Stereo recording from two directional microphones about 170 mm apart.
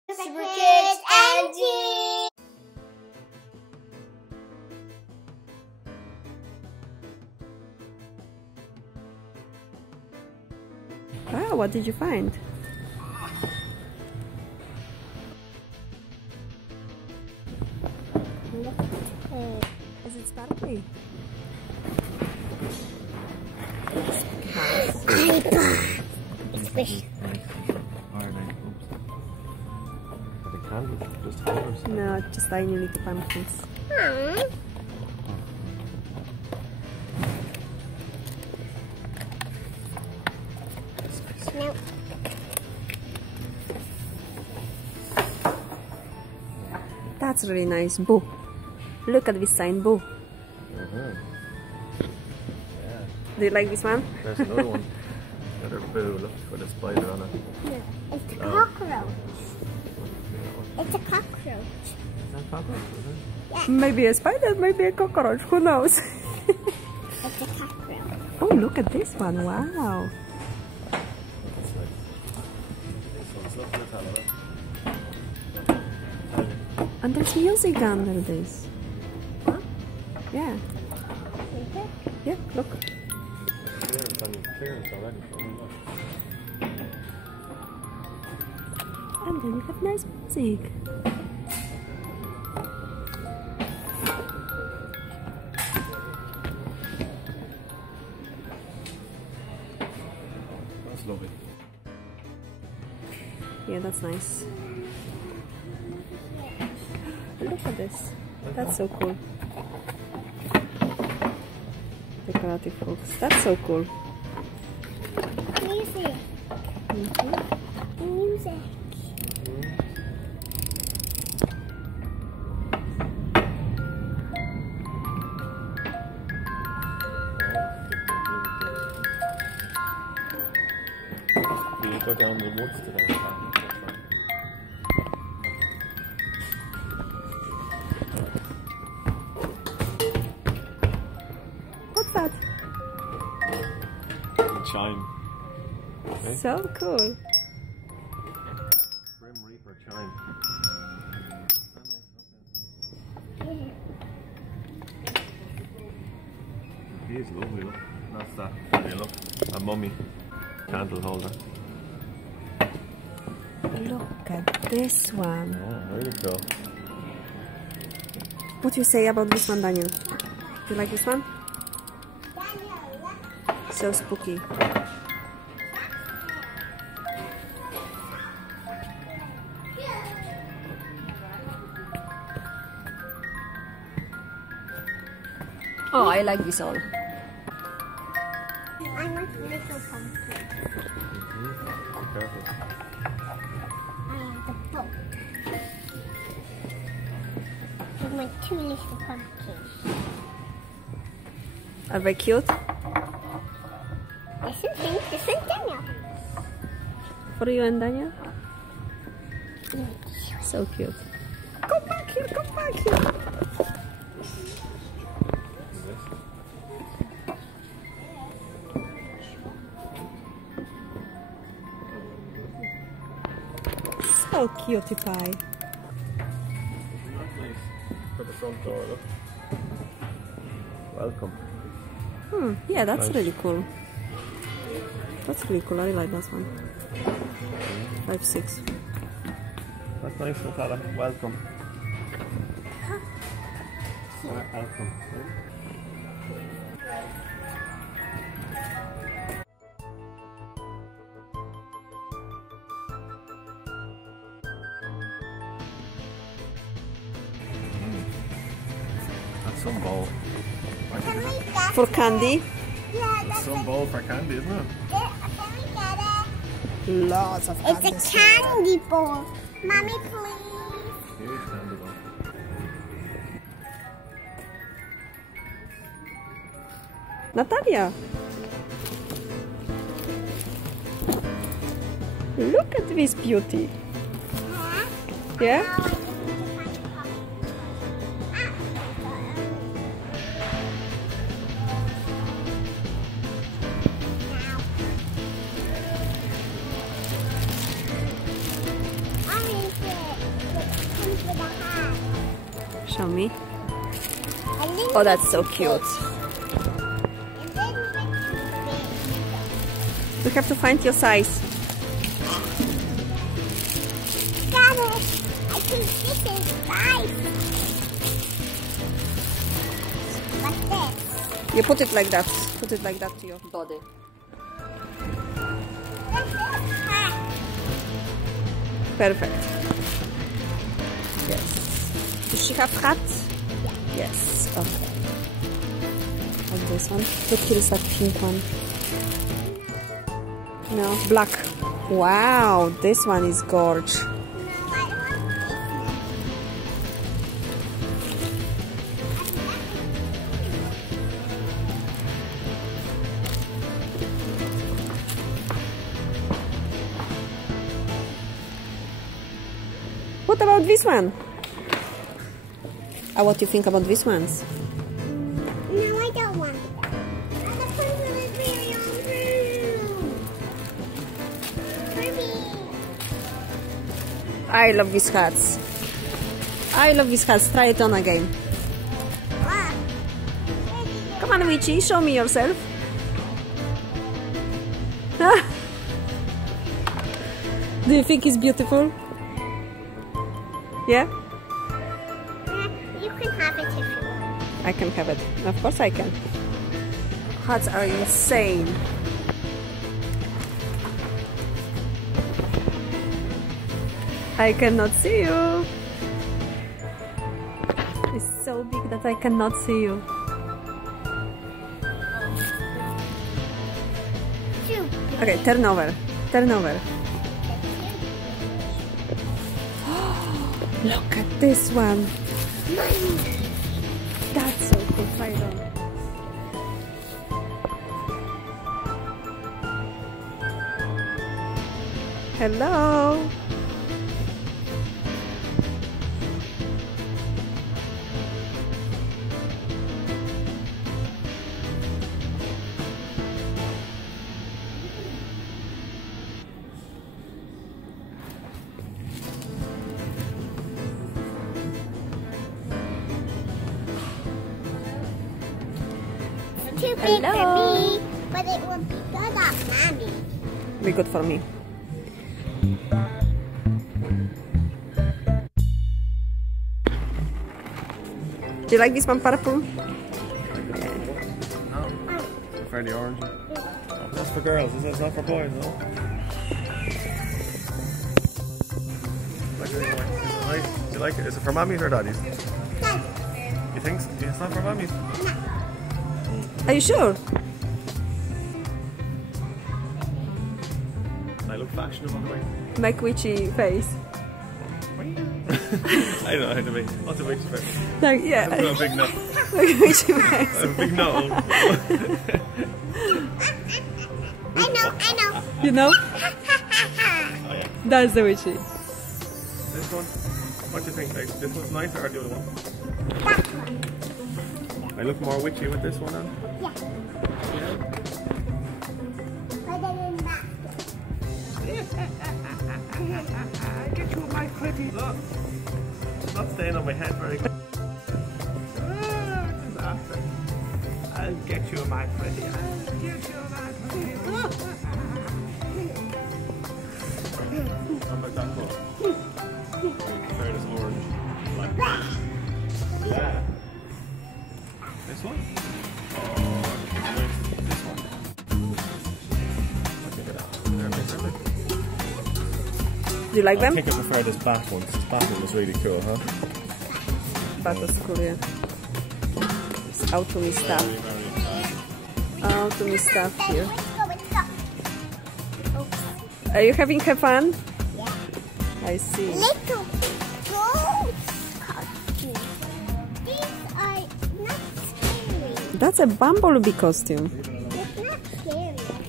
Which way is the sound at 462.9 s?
Centre (ahead or behind).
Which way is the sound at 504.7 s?
Centre (ahead or behind).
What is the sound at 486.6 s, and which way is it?
Speech, centre (ahead or behind).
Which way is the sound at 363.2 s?
45° right (ahead or behind).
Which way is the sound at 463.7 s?
Centre (ahead or behind).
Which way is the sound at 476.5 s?
Centre (ahead or behind).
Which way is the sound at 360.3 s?
15° right (ahead or behind).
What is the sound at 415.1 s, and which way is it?
Speech, 15° right (ahead or behind).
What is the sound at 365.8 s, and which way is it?
Music, 40° right (ahead or behind).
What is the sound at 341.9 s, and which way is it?
Speech, 20° right (ahead or behind).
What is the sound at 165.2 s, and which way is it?
Speech, 10° right (ahead or behind).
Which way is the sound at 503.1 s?
40° left (ahead or behind).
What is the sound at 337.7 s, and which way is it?
Speech, 30° right (ahead or behind).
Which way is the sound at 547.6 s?
Centre (ahead or behind).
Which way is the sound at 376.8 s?
40° right (ahead or behind).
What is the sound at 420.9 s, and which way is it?
Speech, 25° right (ahead or behind).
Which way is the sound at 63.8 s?
10° right (ahead or behind).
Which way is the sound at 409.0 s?
5° right (ahead or behind).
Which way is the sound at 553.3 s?
10° right (ahead or behind).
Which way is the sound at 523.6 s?
Centre (ahead or behind).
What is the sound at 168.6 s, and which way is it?
Speech, 20° right (ahead or behind).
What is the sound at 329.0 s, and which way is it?
Speech, 5° right (ahead or behind).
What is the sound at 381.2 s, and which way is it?
Speech, centre (ahead or behind).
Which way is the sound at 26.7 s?
50° right (ahead or behind).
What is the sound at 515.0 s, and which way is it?
Speech, centre (ahead or behind).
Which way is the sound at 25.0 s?
65° right (ahead or behind).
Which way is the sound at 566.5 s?
10° right (ahead or behind).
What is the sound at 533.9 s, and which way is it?
Music, centre (ahead or behind).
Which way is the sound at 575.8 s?
30° right (ahead or behind).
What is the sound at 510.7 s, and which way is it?
Speech, centre (ahead or behind).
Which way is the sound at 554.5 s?
60° right (ahead or behind).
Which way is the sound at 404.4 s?
5° left (ahead or behind).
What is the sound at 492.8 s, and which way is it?
Speech, 5° right (ahead or behind).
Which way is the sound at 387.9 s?
30° right (ahead or behind).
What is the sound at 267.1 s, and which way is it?
Speech, centre (ahead or behind).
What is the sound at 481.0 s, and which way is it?
Speech, centre (ahead or behind).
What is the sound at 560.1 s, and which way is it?
Speech, centre (ahead or behind).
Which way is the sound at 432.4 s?
Centre (ahead or behind).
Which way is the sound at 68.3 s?
10° right (ahead or behind).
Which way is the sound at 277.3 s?
10° right (ahead or behind).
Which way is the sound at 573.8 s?
30° left (ahead or behind).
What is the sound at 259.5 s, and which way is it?
Speech, centre (ahead or behind).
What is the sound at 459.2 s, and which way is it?
Music, 30° right (ahead or behind).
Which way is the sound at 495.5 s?
Centre (ahead or behind).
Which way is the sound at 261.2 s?
15° right (ahead or behind).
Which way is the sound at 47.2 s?
20° right (ahead or behind).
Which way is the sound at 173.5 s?
Centre (ahead or behind).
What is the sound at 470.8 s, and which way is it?
Music, centre (ahead or behind).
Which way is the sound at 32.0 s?
5° right (ahead or behind).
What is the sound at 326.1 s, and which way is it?
Music, 10° right (ahead or behind).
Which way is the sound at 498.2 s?
Centre (ahead or behind).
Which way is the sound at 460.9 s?
10° right (ahead or behind).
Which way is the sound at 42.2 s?
10° right (ahead or behind).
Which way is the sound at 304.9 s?
10° right (ahead or behind).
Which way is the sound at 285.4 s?
5° right (ahead or behind).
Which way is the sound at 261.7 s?
Centre (ahead or behind).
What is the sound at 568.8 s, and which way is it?
Speech, centre (ahead or behind).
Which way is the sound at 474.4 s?
55° right (ahead or behind).